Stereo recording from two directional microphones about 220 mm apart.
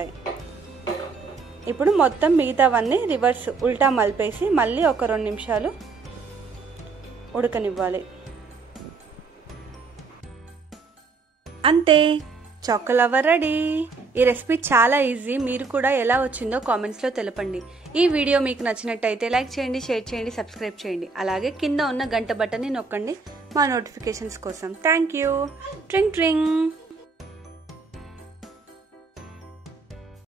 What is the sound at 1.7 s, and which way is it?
A woman's voice, 10° right (ahead or behind).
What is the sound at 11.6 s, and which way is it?
A woman's voice, 25° right (ahead or behind).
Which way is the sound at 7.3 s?
10° right (ahead or behind).